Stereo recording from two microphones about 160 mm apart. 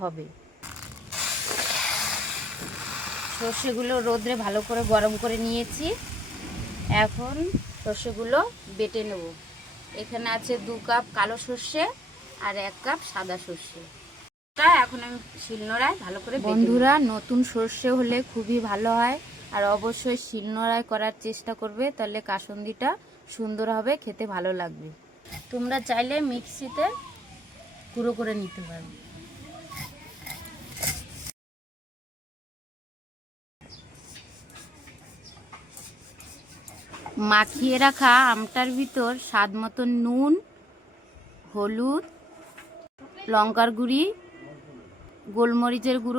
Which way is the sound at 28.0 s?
Centre (ahead or behind).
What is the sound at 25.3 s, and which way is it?
Speech, centre (ahead or behind).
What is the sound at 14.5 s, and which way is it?
Speech, 10° right (ahead or behind).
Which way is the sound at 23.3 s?
20° right (ahead or behind).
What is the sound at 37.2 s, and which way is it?
Speech, 10° right (ahead or behind).